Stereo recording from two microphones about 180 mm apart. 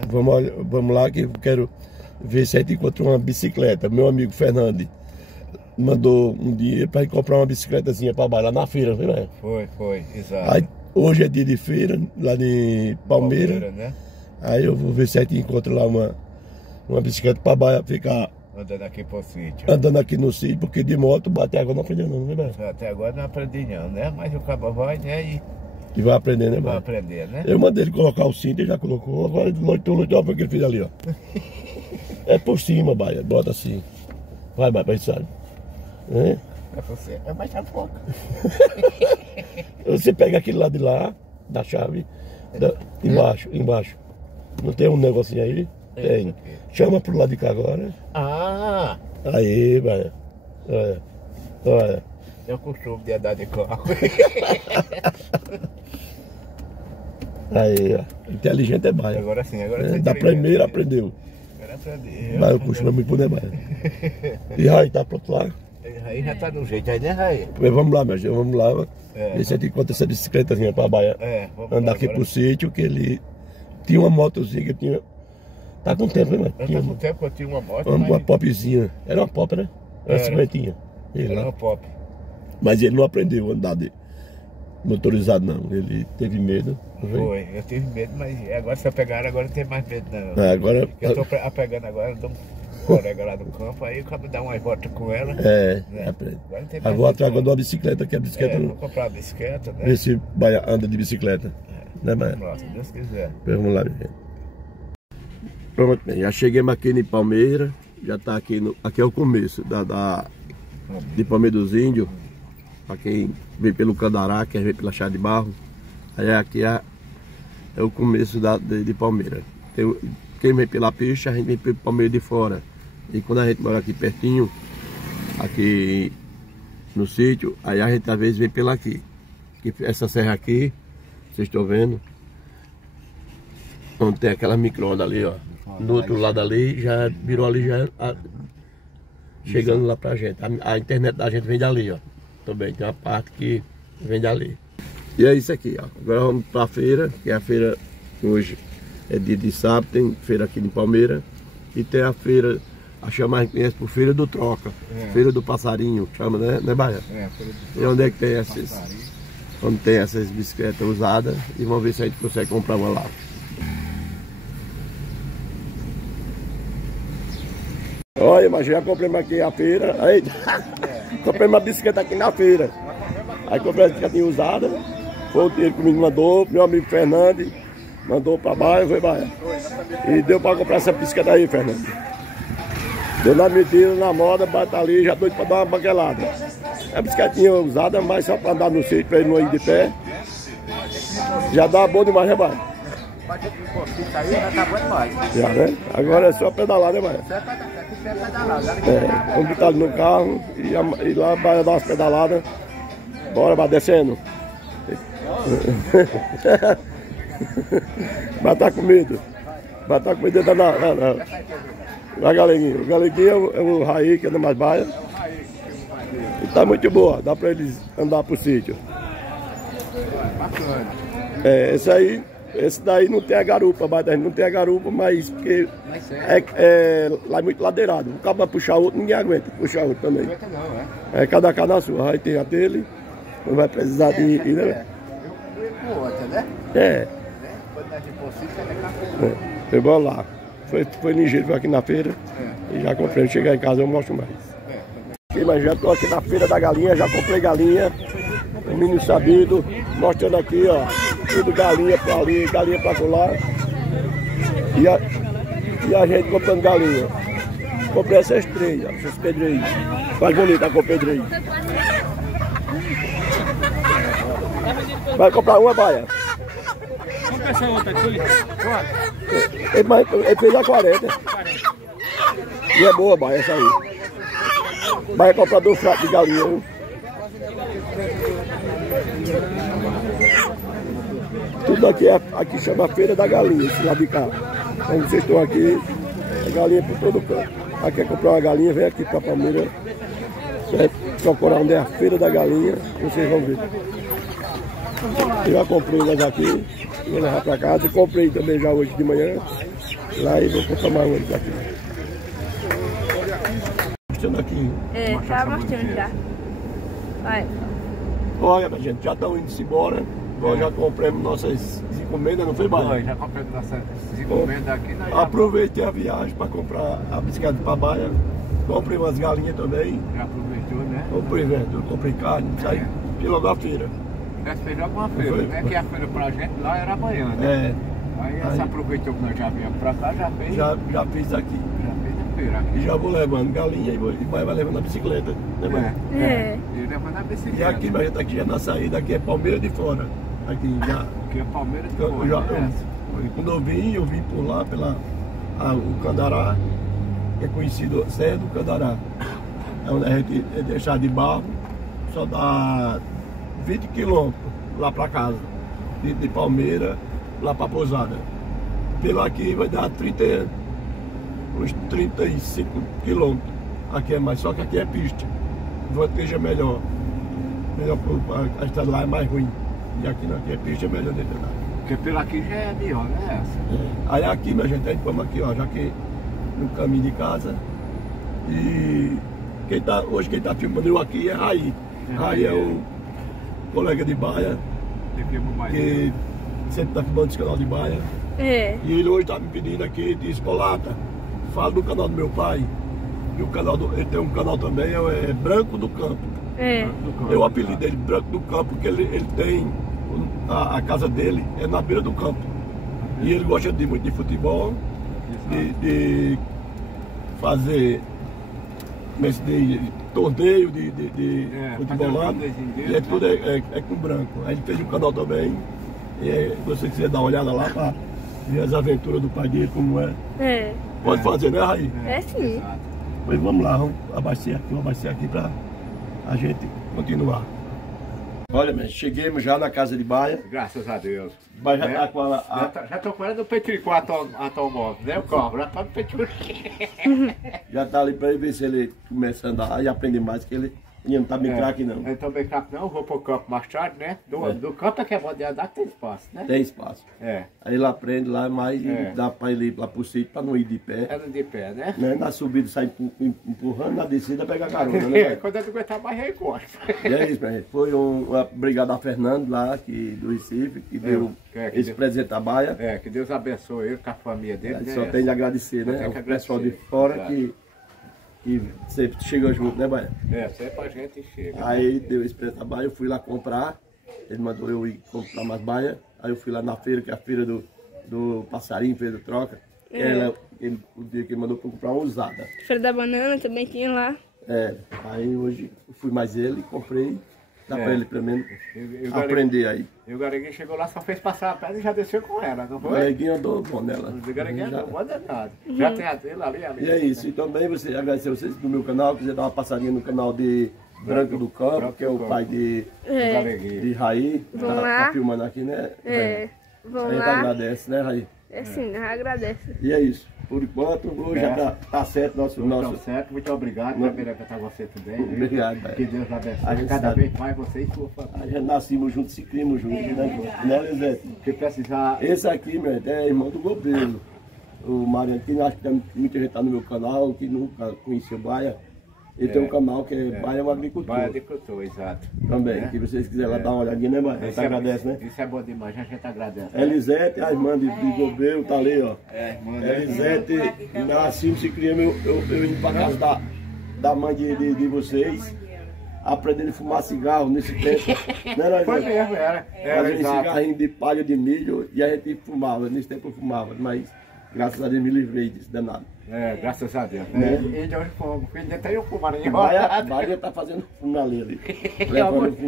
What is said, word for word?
Vamos, vamos lá que eu quero ver se a gente encontrou uma bicicleta. Meu amigo Fernando mandou um dinheiro para comprar uma bicicletazinha para bailar na feira, não foi? Foi, foi, exato. Aí, hoje é dia de feira, lá em Palmeira. Palmeira, né? Aí eu vou ver se a gente encontra lá uma, uma bicicleta para ficar andando aqui pro sítio. Andando aqui no sítio, porque de moto até agora não aprendi não, não é? Até agora não aprendi não, né? Mas o cabo vai, né? E, e vai aprender, né? Vai aprender, né? Eu mandei ele colocar o cinto, ele já colocou. Agora de noite, noite, olha o que ele fez ali, ó. É por cima, Baia, bota assim. Vai, Baia, pra gente sair. É? É você, vai baixar a foca. Você pega aquele lado de lá, da chave, da, embaixo, hum? embaixo. Não tem um negocinho aí? Tem. Chama pro lado de cá agora. Ah! Aí, Baia. Olha. Olha. É o costume de andar de carro. Aí, ó. Inteligente é Baia. Agora sim, agora é, da primeira aprendeu. Agora aprendeu. Baia, o costume é muito bom, né, Baia? E Rai, tá pronto lá? Aí já tá no jeito aí, né, Rai? Vamos lá, meu gente, vamos lá. É. Ver se a gente encontra essa bicicletazinha pra Baia. É, vamos andar lá, aqui agora pro sítio, que ele tinha uma motozinha que tinha. Tá com tempo, né, mano? Tá com tempo que eu tinha uma moto. Uma, mas... uma popzinha. Era uma pop, né? Era uma cinquentinha. Era lá. Uma pop. Mas ele não aprendeu a andar de motorizado, não. Ele teve medo. Foi, eu tive medo, mas agora se eu pegar, agora não tem mais medo, não. É, agora... Eu tô apegando agora, eu dou um colega lá no campo, aí eu acabo de dar uma volta com ela. É, né? Aprende. Agora, tem mais agora trago uma bicicleta, que a bicicleta... É, não... vou comprar uma bicicleta, né? Ver se Baia anda de bicicleta. É. Né, Baia? Vamos lá, se Deus quiser. Vamos lá, gente. Pronto, bem, já chegamos aqui em Palmeira, já tá aqui, no, aqui é o começo da, da, de Palmeira dos Índios, para quem vem pelo Candará, quer ver pela Chá de Barro, aí aqui é, é o começo da, de, de Palmeira. Tem, quem vem pela pista, a gente vem pelo Palmeira de fora, e quando a gente mora aqui pertinho, aqui no sítio, aí a gente às vezes vem pela aqui, que essa serra aqui, vocês estão vendo, onde tem aquela micro-ondas ali, ó. No outro lado ali, já virou ali, já a, chegando lá pra gente. A, a internet da gente vem dali, ó. Também tem uma parte que vem dali. E é isso aqui, ó. Agora vamos pra feira, que é a feira hoje é dia de sábado, tem feira aqui em Palmeira. E tem a feira, a chamada que conhece por Feira do Troca. É. Feira do Passarinho, chama, né, né, Baia? É, Feira do E onde é que tem essas, onde tem essas bicicletas usadas. E vamos ver se a gente consegue comprar uma lá. Olha, mas já comprei aqui a feira. Aí, comprei uma bicicleta aqui na feira. Aí comprei a bicicleta usada. Foi o dinheiro que me mandou, meu amigo Fernando mandou pra Baia, foi Baia. E deu pra comprar essa bicicleta aí, Fernando. Deu na medida, na moda, bate ali, já doido pra dar uma banguelada. É a bicicletinha usada, mas só pra andar no sítio, pra ele não ir de pé. Já dá bom demais, né, Baia? Já, né? Agora é só pedalar, né, Baia? É, vamos botar ali no carro e, a, e lá vai dar umas pedaladas. Bora, vai descendo. Vai estar com medo. Vai estar com medo da na, na, na. Vai, galeguinho. O galeguinho é o, é o Raí, que anda mais Baia. E tá muito boa, dá pra eles andar pro sítio. É, esse aí. Esse daí não tem a garupa, não tem a garupa, mas porque é, é, lá é muito ladeirado. O cabo vai puxar outro, ninguém aguenta puxar outro também. Não aguenta não, é? É cada cá na sua, aí tem a dele, não vai precisar de ir, né? Eu ia com outra, né? É. Quando a gente possível, é. Vamos lá. Foi, foi ligeiro, foi aqui na feira. É. E já comprei. Chegar em casa eu mostro mais. É. Aqui, mas já tô aqui na feira da galinha, já comprei galinha. O menino sabido, mostrando aqui, ó. Tudo galinha pra ali, galinha pra colar. E a, e a gente comprando galinha. Comprei essas três, ó, essas pedreiros. Faz bonita com pedreiro. Vai comprar uma, Baia? Vamos pensar outra aqui. Quanto? Ele fez a quarenta. E é boa, Baia, essa aí. Baia comprar dois pratos de galinha, viu? Tudo aqui, é, aqui chama Feira da Galinha, esse lado de cá. Então vocês estão aqui, é galinha por todo canto. Aí quer comprar uma galinha, vem aqui para Palmeira Você vai procurar onde é a Feira da Galinha, vocês vão ver. Eu já comprei umas aqui, vou levar pra casa. E comprei também já hoje de manhã. Lá e vou comprar mais umas daqui. Mostrando aqui. É, tá mostrando já. Vai. Olha, minha gente, já estão indo embora. Nós já compramos nossas encomendas, não foi, Baia? Já compramos nossas encomendas aqui. Nós aproveitei a viagem para comprar a bicicleta para Baia. Comprei umas galinhas também. Já aproveitou, né? Comprei verdura, comprei carne, saí é. pela da feira. Essa feira é uma feira, foi, né? Foi. Que a feira pra gente lá era amanhã, né? É. Aí essa Aí, aproveitou que nós já viemos pra cá, já fez. Já, já fez aqui. Já fez a feira aqui. E já vou levando galinha e vai, vai levando a bicicleta, né, mãe? É. é. E levando a bicicleta. E aqui, mas aqui já na saída, aqui é Palmeira de Fora. Aqui já. Aqui é Palmeira de Fora. Já, né? eu, quando eu vim, eu vim por lá, pela a, o Candará, que é conhecido Serra do Candará. É onde a gente é deixar de barro, só dá vinte quilômetros lá para casa, de, de Palmeira lá para Pousada. Pelo aqui vai dar trinta, uns trinta e cinco quilômetros. Aqui é mais, só que aqui é pista. Vantaja é melhor. Melhor a, a estrada lá é mais ruim. E aqui não, aqui é pista, é melhor de treinar. Porque pelo aqui já é melhor, né? Essa? É. Aí aqui, minha gente, a gente vamos aqui, ó, já que no caminho de casa. E quem tá, hoje quem tá filmando eu aqui é Raí. É, Raí é um colega de Baia, que sempre tá filmando esse canal de Baia. É. E ele hoje tá me pedindo aqui, disse, Polata, fala do canal do meu pai. E o canal do, ele tem um canal também, é Branco do Campo. É. Eu apelido dele Branco do Campo, porque ele, ele tem, a, a casa dele é na beira do campo. E ele gosta de muito de futebol, de, de fazer de torneio de, de, de é, futebol lá, e é tudo é, é, é com branco. A gente fez um canal também, e é, se você quiser dar uma olhada lá para ver as aventuras do pai dele, como é. É. Pode é. fazer, né, Raí? É, é sim. Mas vamos lá, vamos abastecer aqui, vamos abastecer aqui para a gente continuar. Olha, mas chegamos já na casa de Baia. Graças a Deus. Mas já, é, tá com a, a... já tô falando do Petricó automóvel, né? O carro já tá no Petricó. Já tá ali para ver se ele começa a andar e aprender mais, que ele, ele não tá bem é, craque não. Ele tá bem craque não, vou pro campo mais tarde, né? Do, é. do campo é que é bom de andar, que tem espaço, né? Tem espaço. É. Aí ele aprende lá, mas é. dá para ele ir lá pro sítio para não ir de pé. É de pé, né? né? Na subida sai empurrando, na descida pega carona, né? É, quando ele aguentar mais, ele encosta. E é isso, gente. Foi um, uma obrigado a Fernando lá, que, do Recife, que deu é, que esse Deus, presente à Baia. É, que Deus abençoe ele com a família dele. É, né? Só tem de agradecer, né? O pessoal de fora claro. que... E sempre chega junto, né, Baia? É, sempre a gente chega. Aí né? deu esse preço da Baia, eu fui lá comprar. Ele mandou eu ir comprar mais Baia. Aí eu fui lá na feira, que é a feira do, do passarinho, feira do troca. É. Ela, ele, o dia que ele mandou para comprar uma usada. Feira da banana também tinha lá. É, aí hoje eu fui mais ele, comprei. Dá é. para ele pelo menos eu, eu aprender aí. E o Gareguinho chegou lá, só fez passar a pedra e já desceu com ela, não foi? O Gareguinho andou bom nela. O Gareguinho andou bom danado. Uhum. Já tem a dele ali, ali. E é isso. E também você agradecer vocês do meu canal, quiser dar uma passadinha no canal de Branco do Campo, Branco que é o campo. pai de, é. de Raí. Tá, tá filmando aqui, né? É. Vamos lá. A gente agradece, né, Raí? É sim, é. agradece. E é isso. Por enquanto, hoje é. já tá, tá certo nosso... nosso... Tá certo, muito obrigado por apresentar você também. Obrigado, velho. Que Deus abençoe cada sabe. vez mais você e sua família. A gente nascimos juntos, se criamos juntos, é, né, né, Lisete? Se precisar... Esse aqui, meu, é irmão do Gobeiro. O Mariano, que acho que muita gente tá no meu canal, que nunca conheceu Baia. Ele é, tem um canal que é, é Baia é um agricultor. Baia agricultor, exato. Também, é. que vocês quiserem lá é. dar uma olhadinha, né, Baia? A gente é, agradece, né? Isso é bom demais, a gente agradece. Elisete, a irmã de, de Gobeiro, tá ali, ó. É, irmã Elisete, nascimos, se criamos, eu, eu, eu indo pra casa da, da mãe de, de, de vocês, aprendendo a fumar cigarro nesse tempo. Não era, Foi mesmo, era. era Fazendo cigarrinho de palha de milho e a gente fumava, nesse tempo eu fumava, mas graças a Deus me livrei disso, danado. É, graças a Deus, né? né? E de hoje fomos, porque ainda tem o fumo ali enrolado. Vai, tá fazendo fumo ali, ali. Levando fumo.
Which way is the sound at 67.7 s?
15° left (ahead or behind).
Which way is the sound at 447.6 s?
30° left (ahead or behind).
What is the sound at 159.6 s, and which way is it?
Speech, 15° left (ahead or behind).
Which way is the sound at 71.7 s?
15° left (ahead or behind).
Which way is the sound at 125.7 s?
20° left (ahead or behind).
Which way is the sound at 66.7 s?
20° right (ahead or behind).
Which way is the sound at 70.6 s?
15° right (ahead or behind).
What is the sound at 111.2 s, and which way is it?
Speech, 20° left (ahead or behind).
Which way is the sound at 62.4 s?
25° left (ahead or behind).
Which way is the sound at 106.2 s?
10° left (ahead or behind).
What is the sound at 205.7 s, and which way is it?
A man's voice, 15° left (ahead or behind).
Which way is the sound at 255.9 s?
15° left (ahead or behind).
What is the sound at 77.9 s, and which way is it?
Speech, 25° left (ahead or behind).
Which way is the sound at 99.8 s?
25° left (ahead or behind).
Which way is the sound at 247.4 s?
15° left (ahead or behind).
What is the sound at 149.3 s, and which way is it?
Speech, 5° left (ahead or behind).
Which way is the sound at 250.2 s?
15° left (ahead or behind).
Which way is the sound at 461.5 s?
10° right (ahead or behind).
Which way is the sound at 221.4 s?
5° left (ahead or behind).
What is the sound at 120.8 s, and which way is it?
Speech, 20° left (ahead or behind).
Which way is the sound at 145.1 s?
5° left (ahead or behind).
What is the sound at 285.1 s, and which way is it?
Speech, 15° left (ahead or behind).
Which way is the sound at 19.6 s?
25° left (ahead or behind).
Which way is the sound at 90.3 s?
25° left (ahead or behind).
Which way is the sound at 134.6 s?
15° left (ahead or behind).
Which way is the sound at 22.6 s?
5° right (ahead or behind).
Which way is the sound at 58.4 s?
30° left (ahead or behind).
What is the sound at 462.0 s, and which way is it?
Speech, 15° left (ahead or behind).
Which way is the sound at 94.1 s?
5° right (ahead or behind).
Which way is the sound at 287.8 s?
15° left (ahead or behind).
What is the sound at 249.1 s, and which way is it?
Speech, 5° left (ahead or behind).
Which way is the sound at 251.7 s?
Centre (ahead or behind).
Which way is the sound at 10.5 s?
25° left (ahead or behind).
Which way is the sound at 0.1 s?
20° left (ahead or behind).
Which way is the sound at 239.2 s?
10° left (ahead or behind).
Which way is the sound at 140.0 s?
65° left (ahead or behind).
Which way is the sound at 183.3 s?
15° left (ahead or behind).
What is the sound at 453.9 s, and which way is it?
Speech, 20° left (ahead or behind).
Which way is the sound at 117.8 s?
15° left (ahead or behind).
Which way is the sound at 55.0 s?
35° left (ahead or behind).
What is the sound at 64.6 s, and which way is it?
Speech, 20° left (ahead or behind).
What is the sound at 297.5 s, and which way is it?
Speech, 15° left (ahead or behind).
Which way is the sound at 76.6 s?
10° right (ahead or behind).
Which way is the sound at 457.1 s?
25° left (ahead or behind).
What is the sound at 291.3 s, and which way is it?
Speech, 20° left (ahead or behind).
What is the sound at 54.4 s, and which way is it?
Speech, 35° left (ahead or behind).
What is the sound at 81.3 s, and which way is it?
Speech, 10° right (ahead or behind).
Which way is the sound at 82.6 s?
25° left (ahead or behind).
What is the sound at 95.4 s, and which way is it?
Speech, 20° left (ahead or behind).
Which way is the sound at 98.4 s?
5° right (ahead or behind).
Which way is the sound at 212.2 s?
10° left (ahead or behind).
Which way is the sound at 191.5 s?
10° left (ahead or behind).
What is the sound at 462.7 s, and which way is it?
Speech, 5° right (ahead or behind).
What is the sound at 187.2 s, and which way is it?
Speech, 10° left (ahead or behind).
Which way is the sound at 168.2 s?
15° left (ahead or behind).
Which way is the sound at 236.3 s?
10° left (ahead or behind).